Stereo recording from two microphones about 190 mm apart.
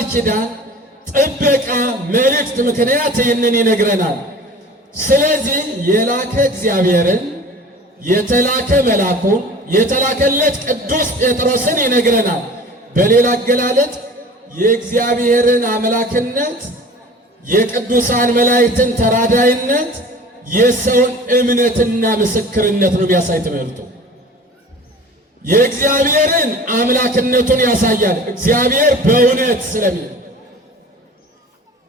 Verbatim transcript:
ኪዳን ጥበቃ መልእክት ምክንያት ይህንን ይነግረናል። ስለዚህ የላከ እግዚአብሔርን የተላከ መልአኩን የተላከለት ቅዱስ ጴጥሮስን ይነግረናል። በሌላ አገላለጥ የእግዚአብሔርን አምላክነት፣ የቅዱሳን መላእክትን ተራዳይነት፣ የሰውን እምነትና ምስክርነት ነው የሚያሳይ ትምህርቱ። የእግዚአብሔርን አምላክነቱን ያሳያል። እግዚአብሔር በእውነት ስለሚል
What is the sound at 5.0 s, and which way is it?
A man's voice, 45° right (ahead or behind).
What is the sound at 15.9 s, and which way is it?
A man's voice, 45° right (ahead or behind).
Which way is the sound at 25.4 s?
45° right (ahead or behind).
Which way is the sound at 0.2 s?
45° right (ahead or behind).